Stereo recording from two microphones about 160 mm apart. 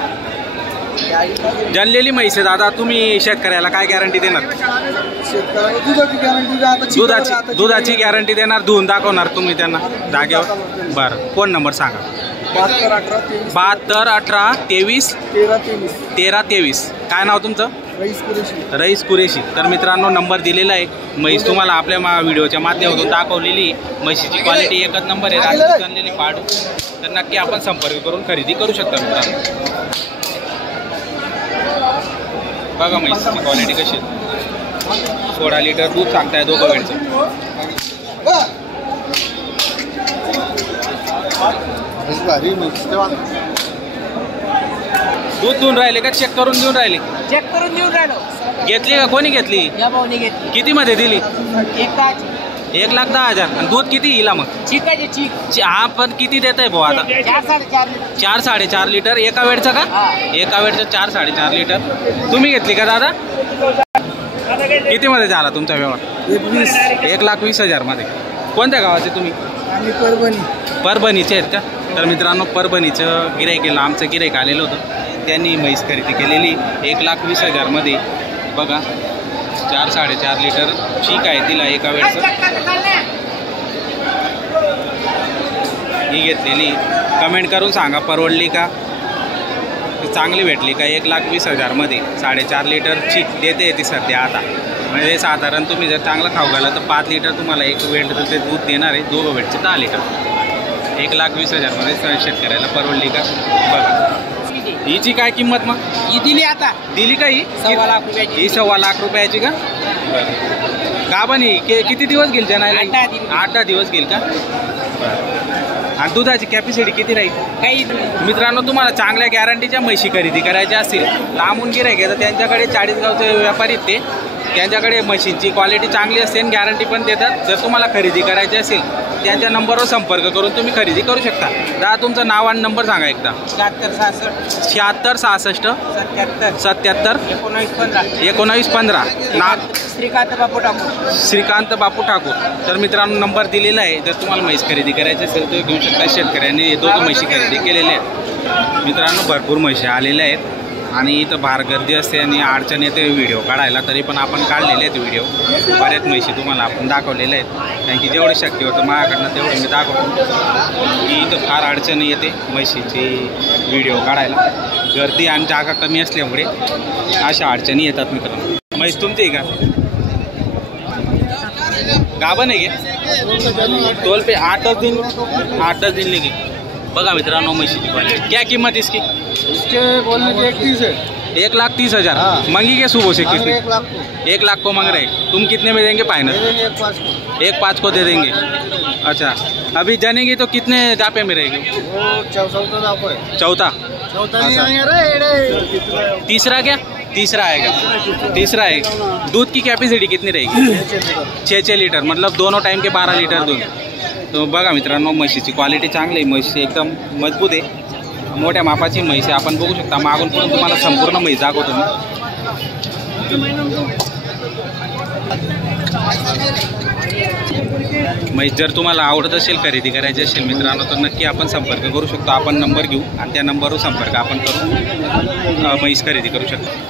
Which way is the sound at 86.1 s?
5° left (ahead or behind).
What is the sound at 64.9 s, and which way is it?
A man's voice, 10° left (ahead or behind).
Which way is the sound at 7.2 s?
20° left (ahead or behind).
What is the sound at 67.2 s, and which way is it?
Speech, 20° left (ahead or behind).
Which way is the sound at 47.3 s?
65° left (ahead or behind).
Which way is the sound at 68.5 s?
Centre (ahead or behind).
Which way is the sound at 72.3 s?
20° left (ahead or behind).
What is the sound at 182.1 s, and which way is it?
Speech, 15° left (ahead or behind).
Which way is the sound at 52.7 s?
10° left (ahead or behind).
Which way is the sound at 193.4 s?
5° left (ahead or behind).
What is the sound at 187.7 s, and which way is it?
Speech, 20° left (ahead or behind).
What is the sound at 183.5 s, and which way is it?
Speech, 20° left (ahead or behind).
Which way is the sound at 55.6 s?
10° left (ahead or behind).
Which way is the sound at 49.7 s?
60° left (ahead or behind).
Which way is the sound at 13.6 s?
10° left (ahead or behind).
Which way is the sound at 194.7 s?
10° right (ahead or behind).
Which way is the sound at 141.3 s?
20° left (ahead or behind).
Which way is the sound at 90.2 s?
10° left (ahead or behind).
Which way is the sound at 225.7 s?
10° left (ahead or behind).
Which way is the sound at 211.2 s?
15° left (ahead or behind).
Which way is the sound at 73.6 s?
5° left (ahead or behind).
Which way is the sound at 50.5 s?
5° left (ahead or behind).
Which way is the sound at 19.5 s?
25° left (ahead or behind).